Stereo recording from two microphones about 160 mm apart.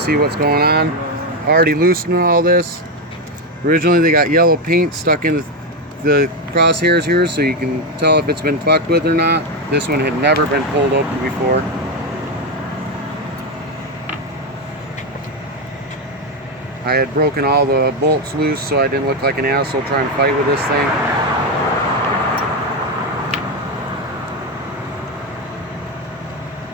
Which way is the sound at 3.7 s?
65° right (ahead or behind).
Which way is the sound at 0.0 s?
85° right.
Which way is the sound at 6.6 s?
90° right.